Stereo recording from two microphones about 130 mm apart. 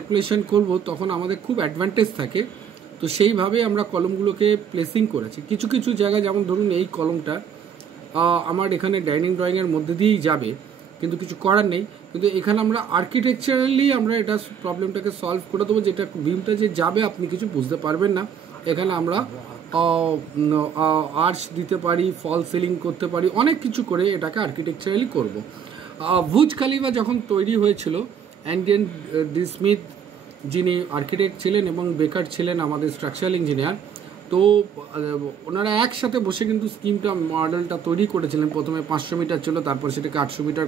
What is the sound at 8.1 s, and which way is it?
Speech, 45° right (ahead or behind).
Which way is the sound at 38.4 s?
35° right (ahead or behind).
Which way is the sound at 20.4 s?
45° right (ahead or behind).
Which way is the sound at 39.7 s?
45° right (ahead or behind).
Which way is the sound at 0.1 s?
45° right (ahead or behind).